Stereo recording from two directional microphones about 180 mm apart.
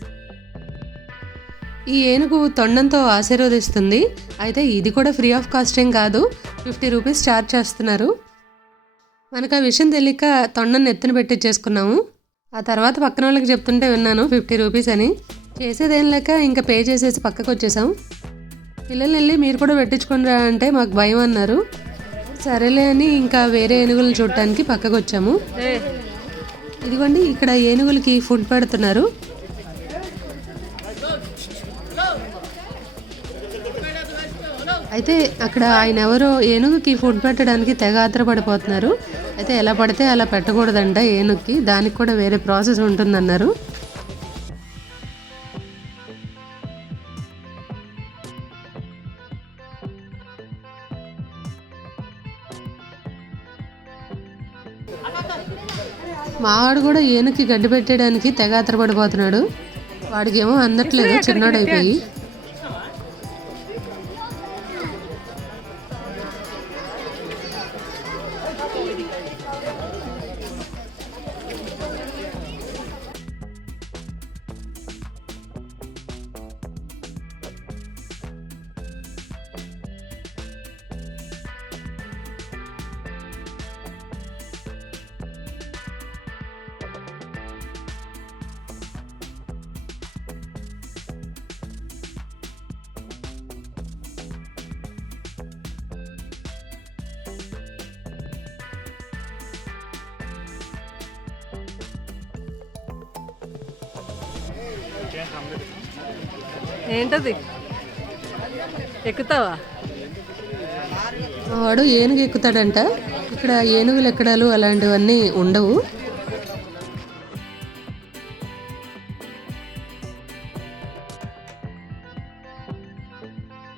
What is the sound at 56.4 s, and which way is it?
A woman's voice, 20° right (ahead or behind).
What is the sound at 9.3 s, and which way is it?
Speech, 20° right (ahead or behind).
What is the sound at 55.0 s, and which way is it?
Music, 25° left (ahead or behind).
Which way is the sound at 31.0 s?
70° left (ahead or behind).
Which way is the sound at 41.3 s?
15° right (ahead or behind).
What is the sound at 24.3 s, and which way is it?
Speech, 25° right (ahead or behind).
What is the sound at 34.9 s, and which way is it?
Speech, 15° right (ahead or behind).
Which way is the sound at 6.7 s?
20° right (ahead or behind).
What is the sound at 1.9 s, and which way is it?
Speech, 20° right (ahead or behind).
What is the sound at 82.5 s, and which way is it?
Music, centre (ahead or behind).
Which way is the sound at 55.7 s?
40° left (ahead or behind).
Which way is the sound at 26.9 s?
15° right (ahead or behind).